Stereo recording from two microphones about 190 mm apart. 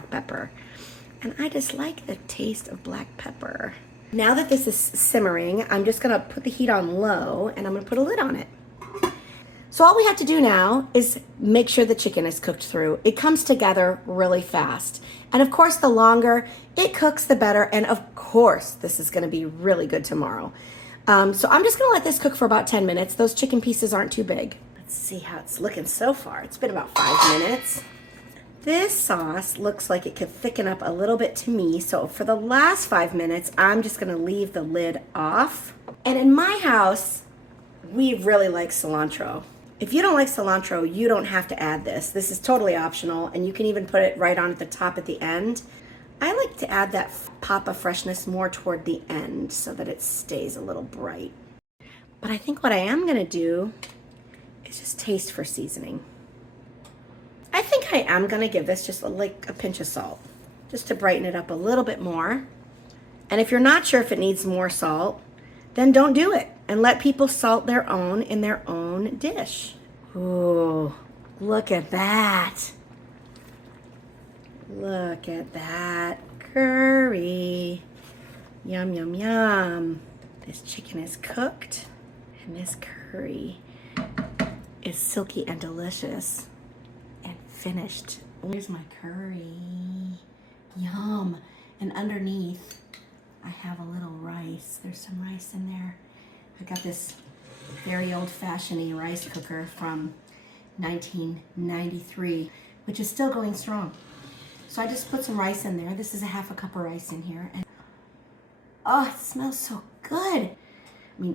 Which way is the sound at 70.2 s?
5° left (ahead or behind).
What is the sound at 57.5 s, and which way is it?
A woman's voice, 5° right (ahead or behind).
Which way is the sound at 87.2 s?
15° left (ahead or behind).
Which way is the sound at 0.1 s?
5° left (ahead or behind).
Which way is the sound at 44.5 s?
15° right (ahead or behind).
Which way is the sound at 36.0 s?
15° left (ahead or behind).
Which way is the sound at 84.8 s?
10° left (ahead or behind).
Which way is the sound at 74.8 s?
10° right (ahead or behind).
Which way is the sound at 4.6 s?
20° left (ahead or behind).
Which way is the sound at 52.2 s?
10° left (ahead or behind).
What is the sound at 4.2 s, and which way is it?
A woman's voice, 40° left (ahead or behind).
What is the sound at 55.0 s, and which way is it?
A woman's voice, 10° right (ahead or behind).